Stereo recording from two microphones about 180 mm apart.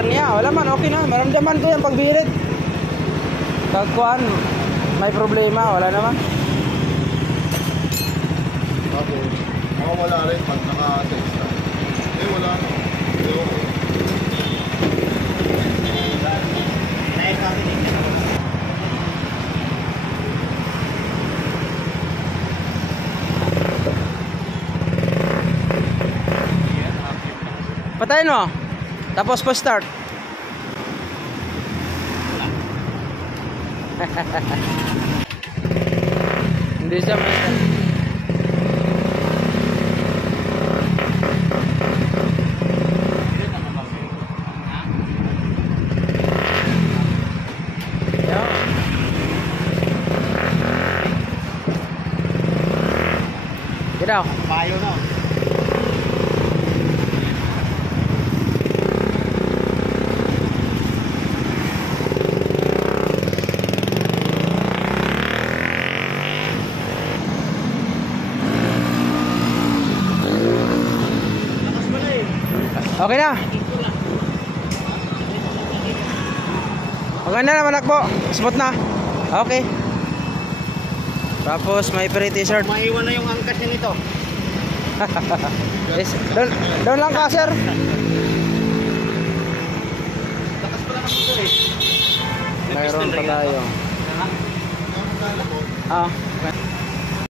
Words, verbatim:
niya, wala man, okay na. Maramdaman ko yung pagbirit. Kagkuhan, may problema, wala naman. Ako, ako wala rin pag naka-text na. Eh, wala na. Eh, okay. Dahil kami din na. Patayin mo. Tapos po start. Hindi siya ma-start. Kiraw. Payo na. Okay na. Maganda naman ako po. Smooth na. Okay. Tapos may free t-shirt. Maiwan na yung angkas niya nito. Yes. Doon, doon lang ka, sir. Lakas pala kasi ito eh. Mayroon pa tayo. Ah.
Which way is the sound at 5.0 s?
25° right (ahead or behind).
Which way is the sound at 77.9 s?
5° right (ahead or behind).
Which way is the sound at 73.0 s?
5° left (ahead or behind).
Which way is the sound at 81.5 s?
5° left (ahead or behind).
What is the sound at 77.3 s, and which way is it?
Vehicle, 5° right (ahead or behind).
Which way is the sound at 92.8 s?
25° left (ahead or behind).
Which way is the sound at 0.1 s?
25° right (ahead or behind).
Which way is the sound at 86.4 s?
15° left (ahead or behind).